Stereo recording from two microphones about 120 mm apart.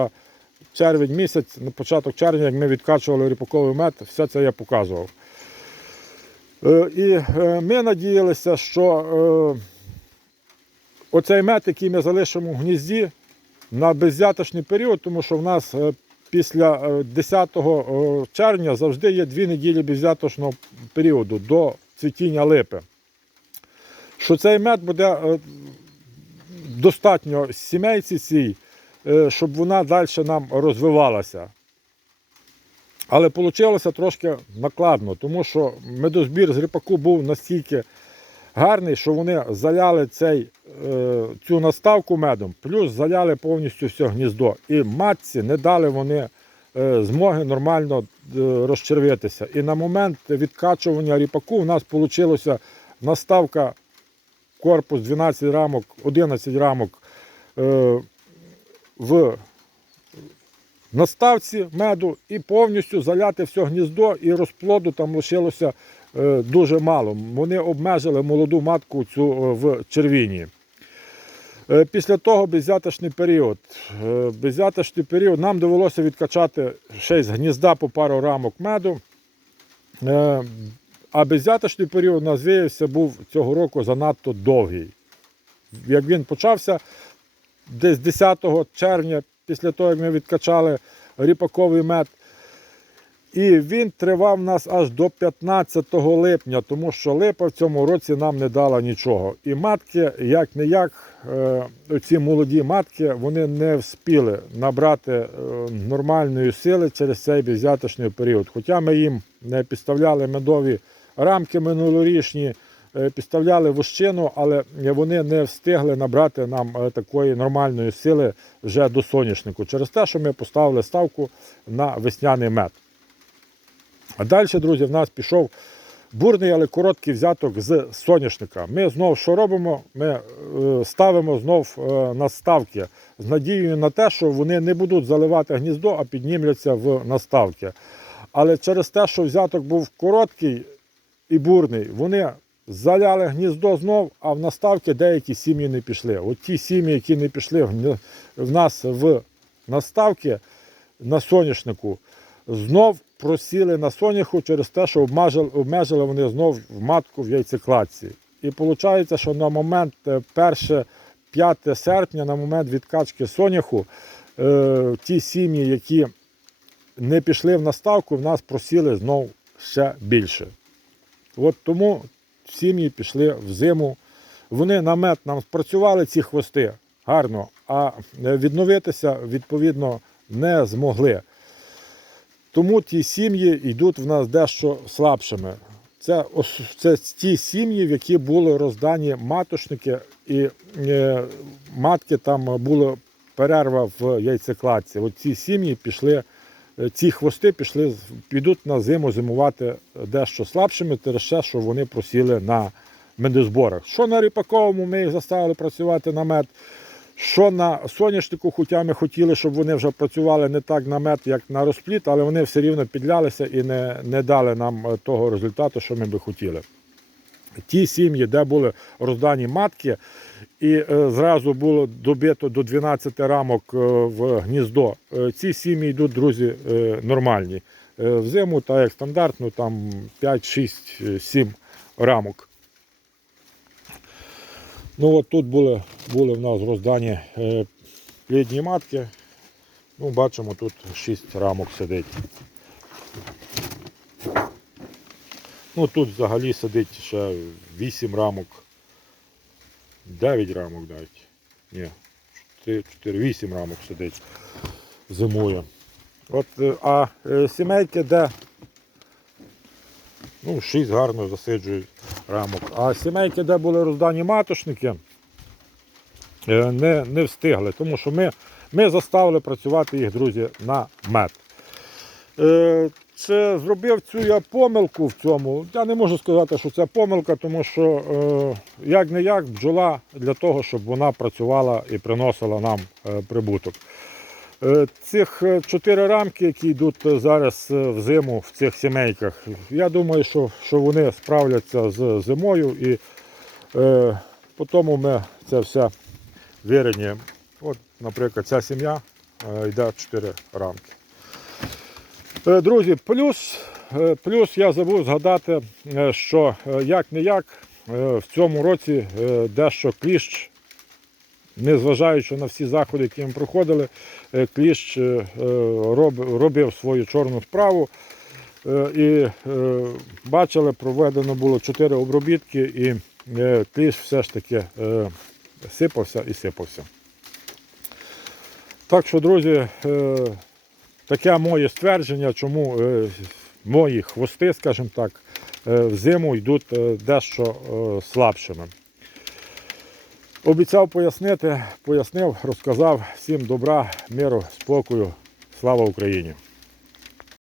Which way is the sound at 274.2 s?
30° right (ahead or behind).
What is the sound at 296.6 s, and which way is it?
Speech, 10° right (ahead or behind).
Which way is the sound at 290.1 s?
40° right (ahead or behind).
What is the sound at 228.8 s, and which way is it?
Speech, 15° right (ahead or behind).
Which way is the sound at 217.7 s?
30° right (ahead or behind).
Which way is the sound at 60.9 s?
30° right (ahead or behind).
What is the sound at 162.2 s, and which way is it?
Speech, 25° right (ahead or behind).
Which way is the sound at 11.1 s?
30° right (ahead or behind).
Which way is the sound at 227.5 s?
30° right (ahead or behind).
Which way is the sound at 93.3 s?
25° right (ahead or behind).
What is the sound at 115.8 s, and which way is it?
Speech, 30° right (ahead or behind).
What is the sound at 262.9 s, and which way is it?
Speech, 40° right (ahead or behind).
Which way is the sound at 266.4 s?
10° right (ahead or behind).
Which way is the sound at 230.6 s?
15° right (ahead or behind).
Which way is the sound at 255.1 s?
45° right (ahead or behind).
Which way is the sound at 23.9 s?
25° right (ahead or behind).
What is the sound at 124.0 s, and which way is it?
Speech, 25° right (ahead or behind).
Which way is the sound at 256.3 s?
30° right (ahead or behind).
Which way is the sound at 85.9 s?
35° right (ahead or behind).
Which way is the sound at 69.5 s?
20° right (ahead or behind).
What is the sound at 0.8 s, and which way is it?
Speech, 30° right (ahead or behind).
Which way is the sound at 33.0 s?
25° right (ahead or behind).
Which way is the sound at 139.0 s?
30° right (ahead or behind).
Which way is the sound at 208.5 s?
25° right (ahead or behind).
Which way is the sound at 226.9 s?
Centre (ahead or behind).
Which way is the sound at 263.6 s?
25° right (ahead or behind).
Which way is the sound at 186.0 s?
40° right (ahead or behind).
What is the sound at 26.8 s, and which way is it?
Speech, 30° right (ahead or behind).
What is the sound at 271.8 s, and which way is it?
Speech, centre (ahead or behind).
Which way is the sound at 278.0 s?
10° right (ahead or behind).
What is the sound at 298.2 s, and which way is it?
Speech, centre (ahead or behind).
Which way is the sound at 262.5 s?
20° right (ahead or behind).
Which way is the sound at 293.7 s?
35° right (ahead or behind).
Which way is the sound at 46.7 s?
20° right (ahead or behind).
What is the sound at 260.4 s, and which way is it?
Speech, centre (ahead or behind).